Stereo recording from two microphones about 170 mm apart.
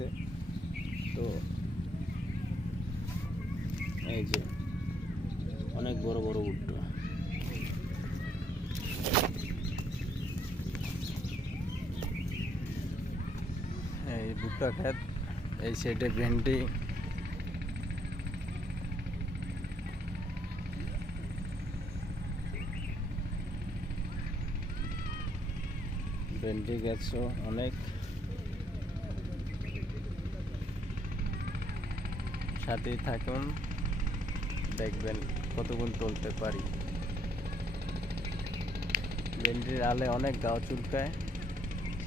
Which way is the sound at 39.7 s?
15° left (ahead or behind).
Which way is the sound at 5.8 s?
25° left (ahead or behind).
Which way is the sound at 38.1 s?
70° right (ahead or behind).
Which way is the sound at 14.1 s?
15° left (ahead or behind).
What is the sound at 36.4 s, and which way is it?
Speech, 40° left (ahead or behind).